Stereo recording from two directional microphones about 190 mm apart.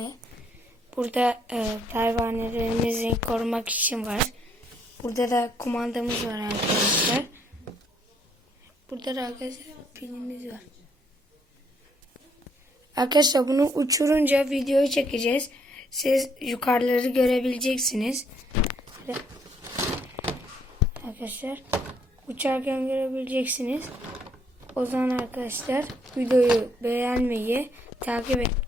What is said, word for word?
Burada e, pervanelerimizi korumak için var. Burada da kumandamız var arkadaşlar. Burada da arkadaşlar pilimiz var. Arkadaşlar bunu uçurunca videoyu çekeceğiz. Siz yukarıları görebileceksiniz. Arkadaşlar uçarken görebileceksiniz. O zaman arkadaşlar videoyu beğenmeyi, takip et,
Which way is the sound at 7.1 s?
10° right (ahead or behind).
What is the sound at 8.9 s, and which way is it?
A woman's voice, 20° right (ahead or behind).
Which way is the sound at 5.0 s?
15° left (ahead or behind).